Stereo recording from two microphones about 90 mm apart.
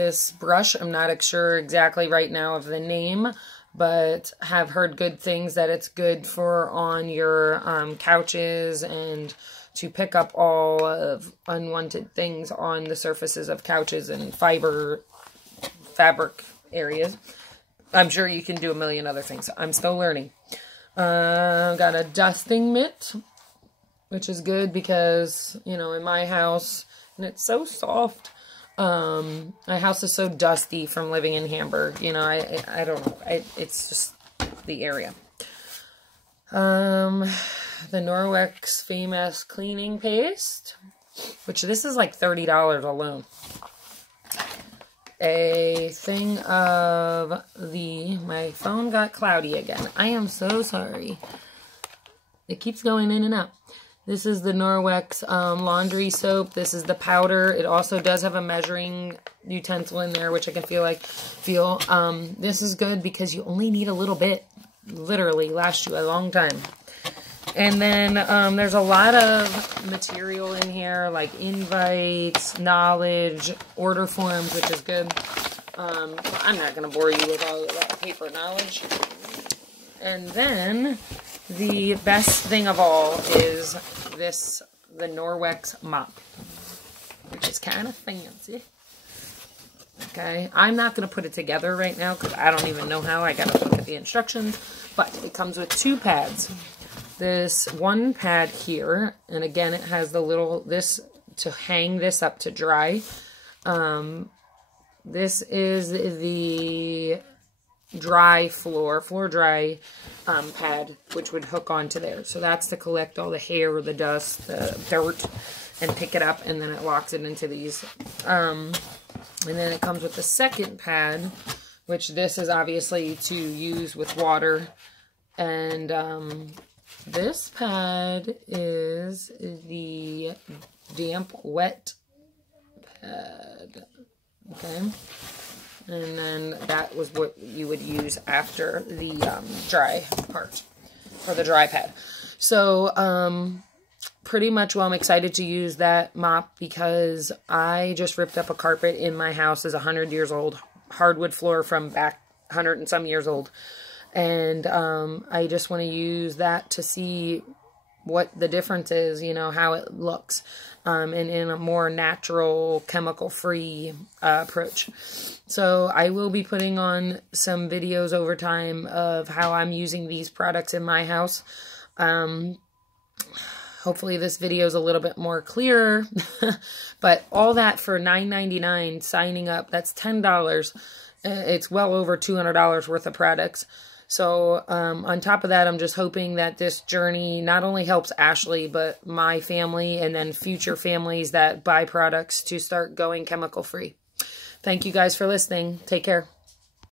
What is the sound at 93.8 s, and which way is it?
Speech, 25° right (ahead or behind).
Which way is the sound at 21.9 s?
50° right (ahead or behind).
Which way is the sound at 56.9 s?
40° right (ahead or behind).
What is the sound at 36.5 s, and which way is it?
Speech, 35° right (ahead or behind).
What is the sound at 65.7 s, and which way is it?
Speech, 40° right (ahead or behind).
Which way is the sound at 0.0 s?
40° right (ahead or behind).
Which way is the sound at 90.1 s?
35° right (ahead or behind).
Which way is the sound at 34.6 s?
25° right (ahead or behind).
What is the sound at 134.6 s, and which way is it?
Speech, 45° right (ahead or behind).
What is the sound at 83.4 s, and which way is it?
Speech, 35° right (ahead or behind).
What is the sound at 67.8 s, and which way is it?
Speech, 20° right (ahead or behind).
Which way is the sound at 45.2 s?
35° right (ahead or behind).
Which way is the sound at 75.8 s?
55° right (ahead or behind).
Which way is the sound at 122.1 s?
50° right (ahead or behind).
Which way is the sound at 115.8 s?
30° right (ahead or behind).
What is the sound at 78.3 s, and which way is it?
Speech, 55° right (ahead or behind).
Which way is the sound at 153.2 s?
30° right (ahead or behind).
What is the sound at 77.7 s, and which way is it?
Speech, 25° right (ahead or behind).